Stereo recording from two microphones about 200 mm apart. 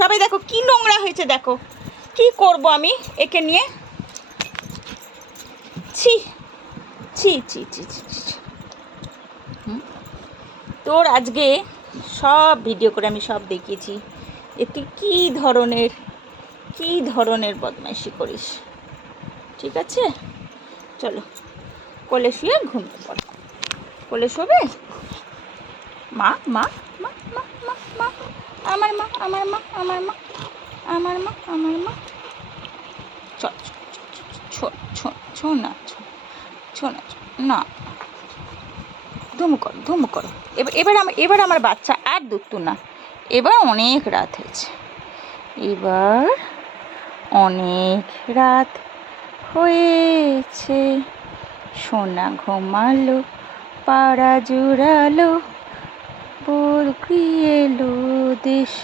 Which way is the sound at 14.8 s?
40° left (ahead or behind).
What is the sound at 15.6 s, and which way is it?
Speech, 10° left (ahead or behind).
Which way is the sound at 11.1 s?
5° left (ahead or behind).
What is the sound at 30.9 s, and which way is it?
Speech, 10° left (ahead or behind).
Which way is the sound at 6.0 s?
40° left (ahead or behind).